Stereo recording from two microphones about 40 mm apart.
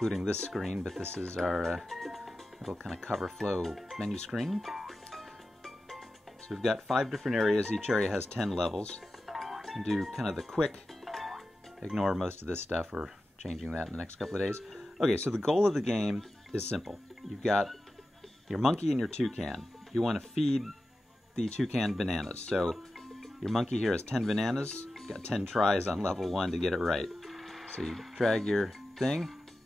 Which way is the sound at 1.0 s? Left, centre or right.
Left.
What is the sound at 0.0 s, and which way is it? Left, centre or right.
Speech, centre.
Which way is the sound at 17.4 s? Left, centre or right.
Centre.